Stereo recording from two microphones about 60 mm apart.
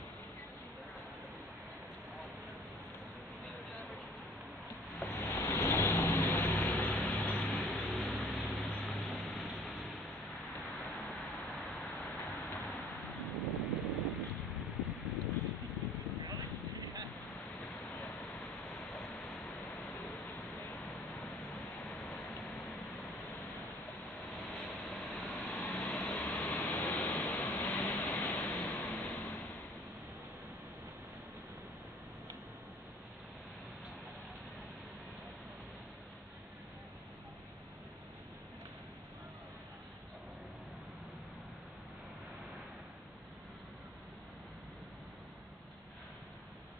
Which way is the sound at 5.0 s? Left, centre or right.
Left.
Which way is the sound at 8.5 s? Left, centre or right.
Centre.